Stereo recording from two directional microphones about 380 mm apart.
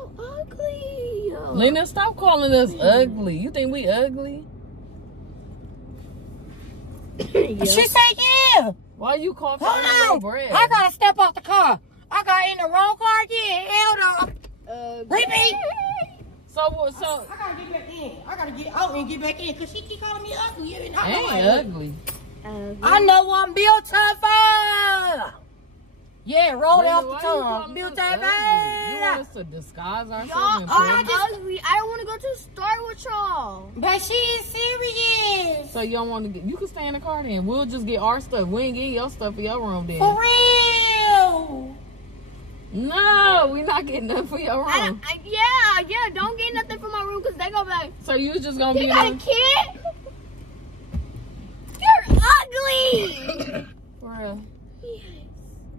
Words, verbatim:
ugly. Lena, stop calling us ugly. You think we ugly? Yep. She said yeah. Why you coughing on your breath? I gotta step off the car. I got in the wrong car again. Held up. Uh, Repeat. So what? So I, I gotta get back in. I gotta get out and get back in because she keep calling me ugly. And I ain't know ugly. ugly. I know what I'm built for. Yeah, roll it off the tongue. Built for. You want us to disguise ourselves? Y'all, I just ugly. I don't want to go to the store with y'all. But she is serious. So you don't want to get? You can stay in the car then. We'll just get our stuff. We ain't getting your stuff for your room then. For real. No, we're not getting nothing for your room. I, I, yeah, yeah, don't get nothing for my room because they gonna be like, so you just gonna be got a kid? You're ugly! For real.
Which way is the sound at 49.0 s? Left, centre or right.
Centre.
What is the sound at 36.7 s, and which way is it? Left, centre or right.
Speech, centre.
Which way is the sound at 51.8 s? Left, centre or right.
Centre.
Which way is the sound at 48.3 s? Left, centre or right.
Centre.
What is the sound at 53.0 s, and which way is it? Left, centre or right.
A child's voice, centre.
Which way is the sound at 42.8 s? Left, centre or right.
Centre.